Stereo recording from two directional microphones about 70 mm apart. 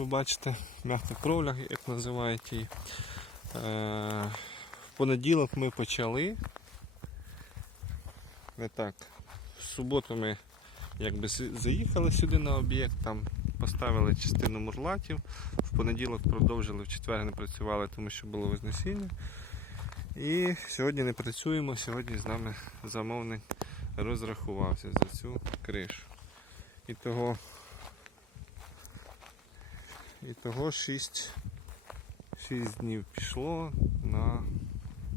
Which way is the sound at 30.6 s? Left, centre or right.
Left.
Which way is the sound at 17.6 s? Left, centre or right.
Left.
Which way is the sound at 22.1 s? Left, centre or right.
Centre.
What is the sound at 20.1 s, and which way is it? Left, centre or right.
Speech, left.